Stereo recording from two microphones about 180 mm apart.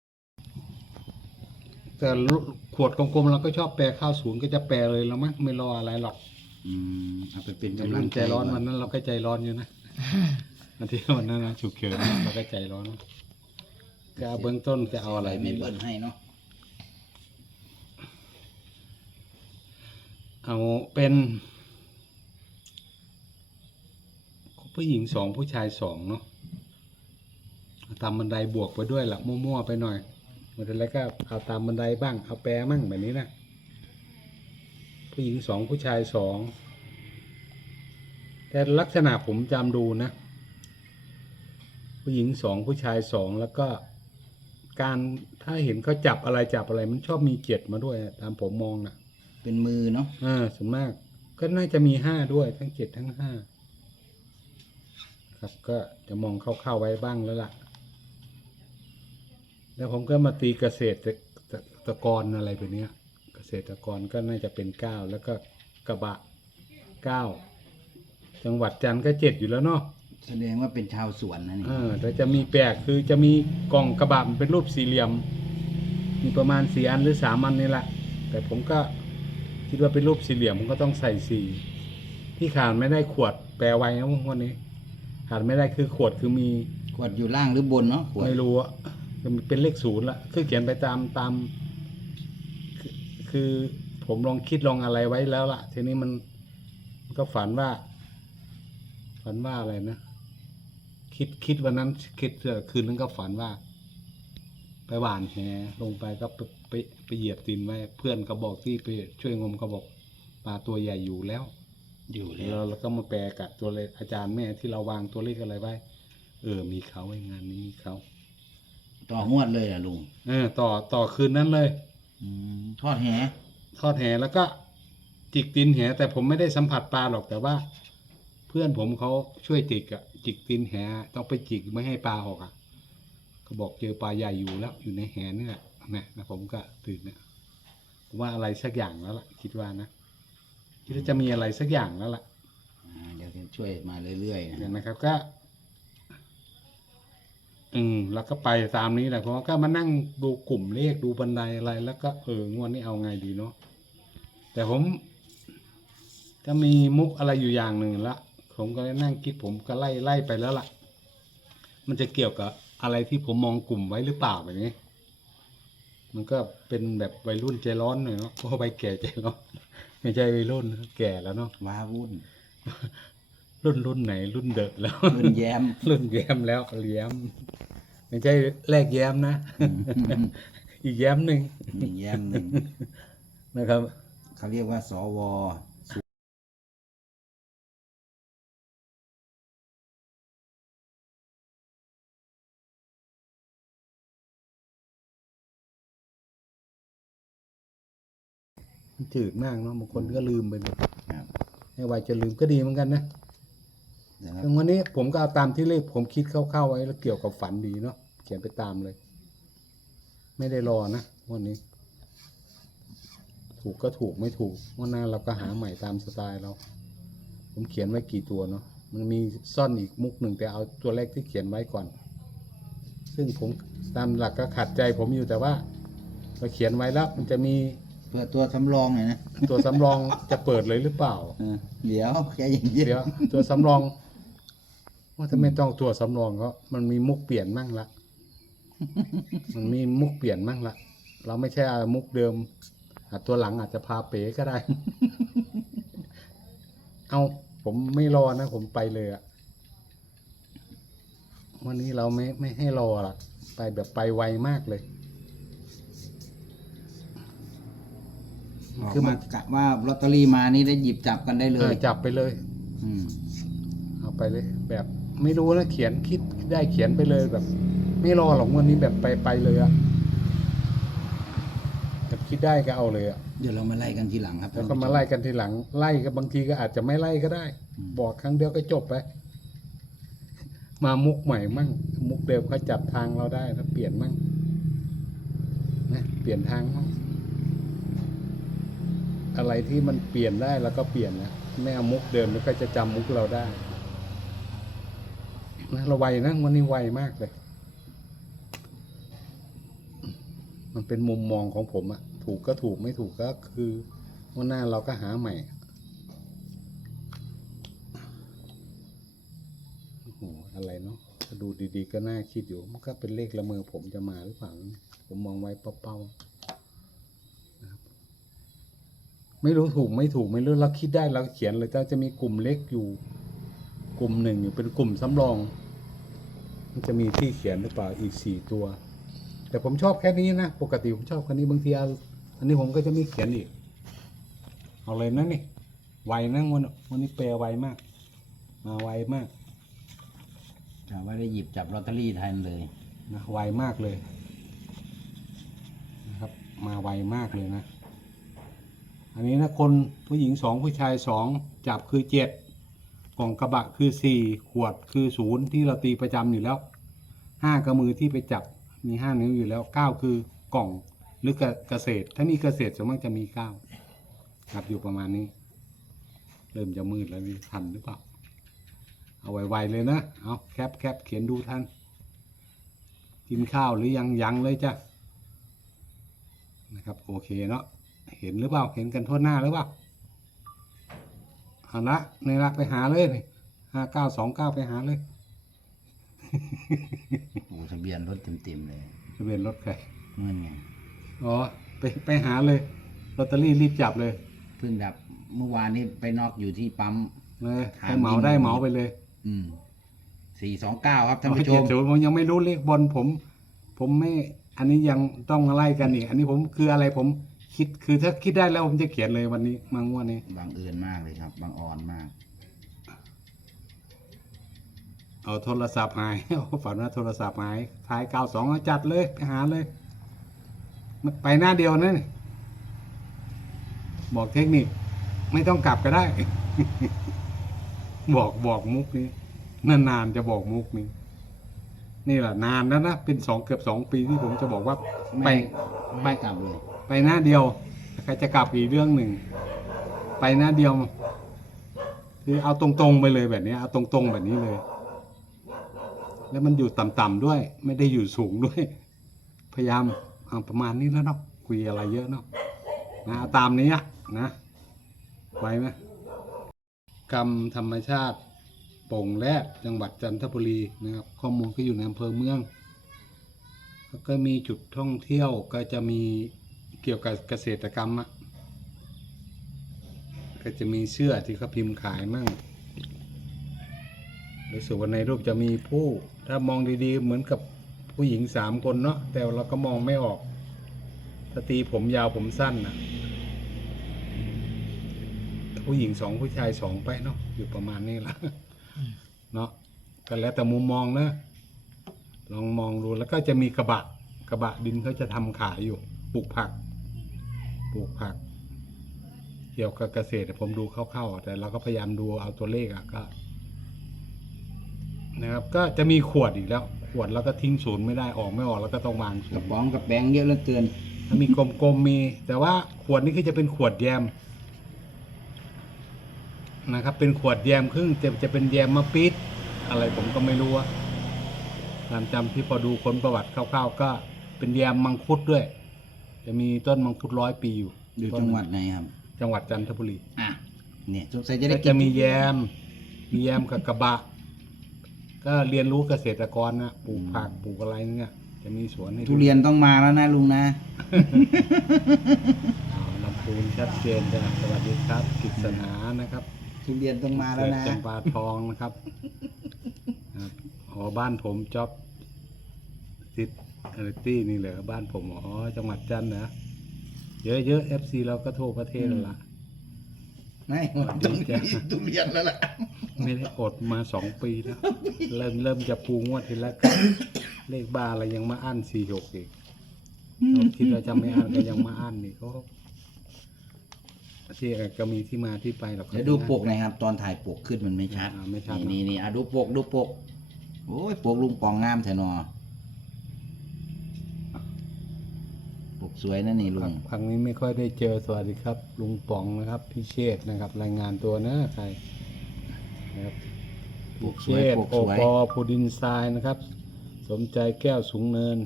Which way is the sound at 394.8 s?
60° right (ahead or behind).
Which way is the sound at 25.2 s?
5° left (ahead or behind).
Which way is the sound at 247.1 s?
10° left (ahead or behind).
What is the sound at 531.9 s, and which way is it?
Speech, 15° left (ahead or behind).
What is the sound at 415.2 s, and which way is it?
Speech, 10° left (ahead or behind).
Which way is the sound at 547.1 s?
60° right (ahead or behind).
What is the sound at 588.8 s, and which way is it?
Speech, 20° left (ahead or behind).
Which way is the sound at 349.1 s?
15° left (ahead or behind).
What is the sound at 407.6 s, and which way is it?
Speech, 15° left (ahead or behind).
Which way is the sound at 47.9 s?
15° left (ahead or behind).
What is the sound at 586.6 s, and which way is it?
Speech, 25° left (ahead or behind).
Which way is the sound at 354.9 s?
15° left (ahead or behind).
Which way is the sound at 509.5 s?
60° right (ahead or behind).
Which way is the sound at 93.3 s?
20° left (ahead or behind).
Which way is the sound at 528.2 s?
55° right (ahead or behind).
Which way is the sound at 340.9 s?
55° right (ahead or behind).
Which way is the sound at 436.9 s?
15° left (ahead or behind).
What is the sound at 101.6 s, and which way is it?
Speech, 15° left (ahead or behind).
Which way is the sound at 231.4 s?
55° right (ahead or behind).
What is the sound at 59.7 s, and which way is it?
Speech, 15° left (ahead or behind).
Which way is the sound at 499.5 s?
10° left (ahead or behind).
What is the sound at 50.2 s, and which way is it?
Speech, 15° left (ahead or behind).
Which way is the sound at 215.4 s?
5° left (ahead or behind).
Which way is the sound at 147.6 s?
10° left (ahead or behind).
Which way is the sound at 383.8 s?
25° left (ahead or behind).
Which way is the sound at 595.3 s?
30° left (ahead or behind).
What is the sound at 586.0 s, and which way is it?
Speech, 65° right (ahead or behind).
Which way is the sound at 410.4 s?
60° right (ahead or behind).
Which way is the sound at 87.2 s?
50° right (ahead or behind).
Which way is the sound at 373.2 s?
10° left (ahead or behind).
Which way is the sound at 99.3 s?
15° left (ahead or behind).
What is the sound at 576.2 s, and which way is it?
Speech, 55° right (ahead or behind).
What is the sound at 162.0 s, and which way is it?
Speech, 15° left (ahead or behind).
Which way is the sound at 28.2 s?
15° left (ahead or behind).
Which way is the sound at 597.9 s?
15° left (ahead or behind).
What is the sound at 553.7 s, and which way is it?
Speech, 5° left (ahead or behind).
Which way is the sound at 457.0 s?
15° left (ahead or behind).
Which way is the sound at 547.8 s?
10° left (ahead or behind).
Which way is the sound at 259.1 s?
55° right (ahead or behind).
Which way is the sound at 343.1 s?
15° left (ahead or behind).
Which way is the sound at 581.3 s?
65° right (ahead or behind).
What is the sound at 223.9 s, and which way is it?
Speech, 10° left (ahead or behind).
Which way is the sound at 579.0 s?
65° right (ahead or behind).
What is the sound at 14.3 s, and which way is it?
Speech, centre (ahead or behind).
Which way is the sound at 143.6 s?
45° right (ahead or behind).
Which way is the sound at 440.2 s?
15° left (ahead or behind).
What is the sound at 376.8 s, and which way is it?
Speech, 5° left (ahead or behind).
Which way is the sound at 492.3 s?
10° left (ahead or behind).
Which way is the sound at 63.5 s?
15° left (ahead or behind).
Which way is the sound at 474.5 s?
15° left (ahead or behind).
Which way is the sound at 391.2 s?
20° left (ahead or behind).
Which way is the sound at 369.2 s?
10° left (ahead or behind).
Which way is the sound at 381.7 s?
10° left (ahead or behind).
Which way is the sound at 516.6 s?
10° left (ahead or behind).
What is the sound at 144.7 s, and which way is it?
Speech, 20° left (ahead or behind).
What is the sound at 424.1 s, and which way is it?
Speech, 15° left (ahead or behind).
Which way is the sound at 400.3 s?
60° right (ahead or behind).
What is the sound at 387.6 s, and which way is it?
Speech, 60° right (ahead or behind).